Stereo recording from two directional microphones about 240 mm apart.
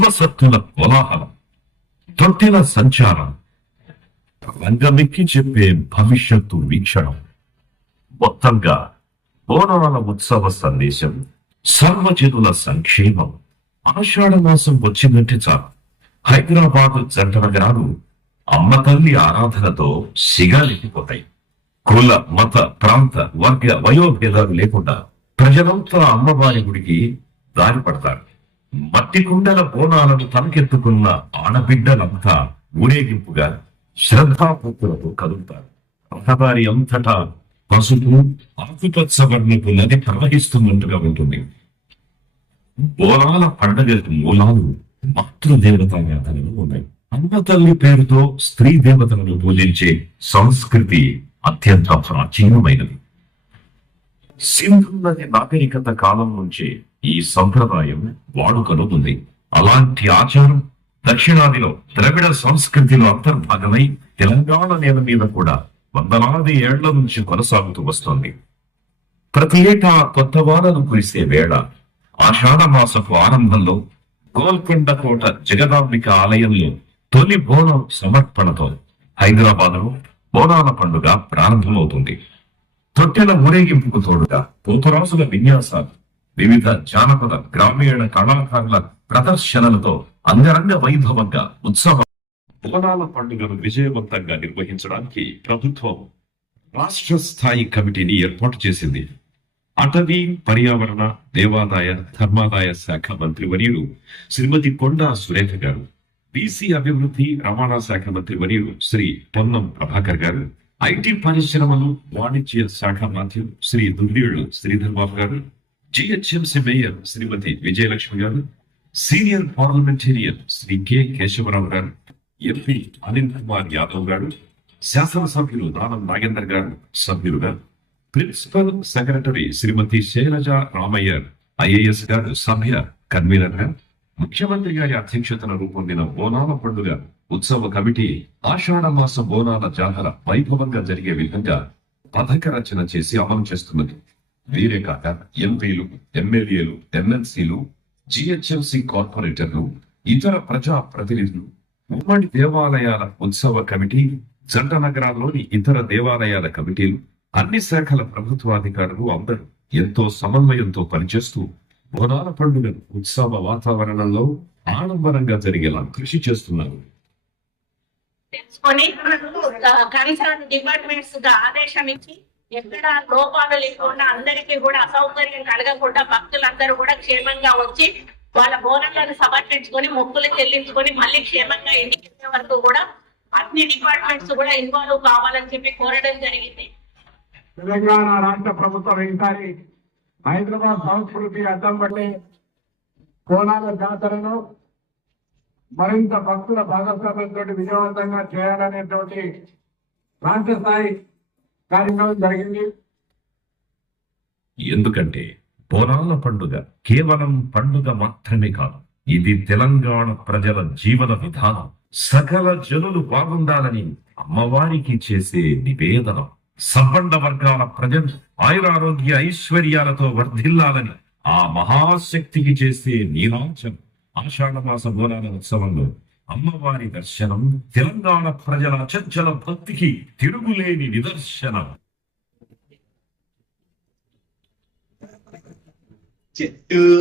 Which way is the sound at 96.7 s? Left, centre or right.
Right.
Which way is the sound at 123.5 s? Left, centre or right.
Right.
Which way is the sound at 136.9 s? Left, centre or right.
Right.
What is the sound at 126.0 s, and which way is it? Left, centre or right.
Speech, right.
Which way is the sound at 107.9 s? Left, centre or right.
Right.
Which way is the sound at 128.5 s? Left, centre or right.
Right.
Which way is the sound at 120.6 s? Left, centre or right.
Right.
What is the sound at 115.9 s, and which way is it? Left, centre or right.
Speech, right.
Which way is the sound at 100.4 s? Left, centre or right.
Right.